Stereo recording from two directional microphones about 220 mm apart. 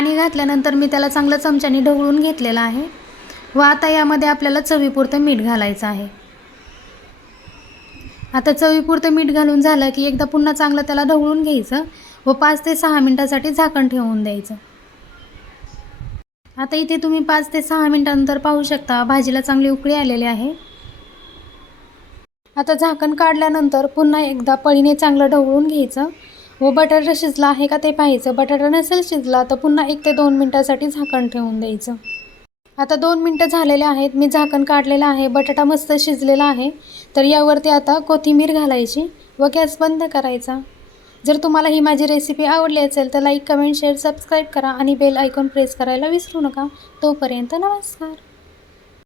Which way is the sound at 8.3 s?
15° left (ahead or behind).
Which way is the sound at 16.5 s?
15° left (ahead or behind).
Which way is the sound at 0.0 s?
15° left (ahead or behind).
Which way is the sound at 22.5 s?
15° left (ahead or behind).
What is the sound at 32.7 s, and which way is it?
Speech, 15° left (ahead or behind).